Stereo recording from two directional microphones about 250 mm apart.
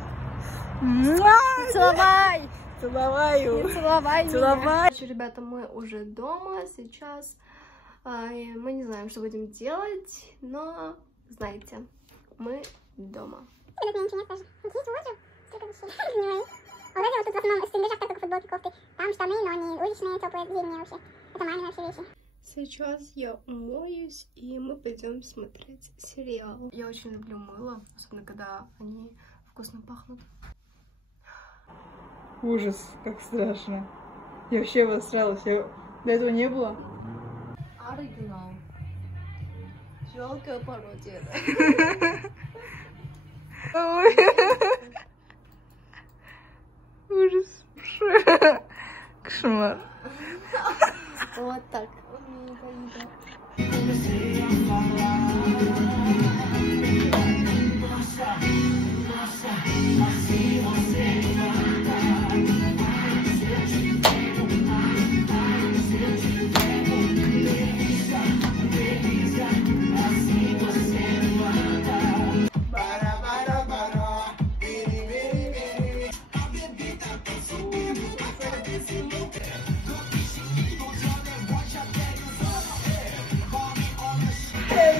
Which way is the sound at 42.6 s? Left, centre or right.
Centre.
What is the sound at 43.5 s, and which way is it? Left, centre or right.
Wail, centre.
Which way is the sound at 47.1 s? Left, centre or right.
Centre.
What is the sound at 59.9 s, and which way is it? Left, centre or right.
Music, left.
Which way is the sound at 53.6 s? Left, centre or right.
Left.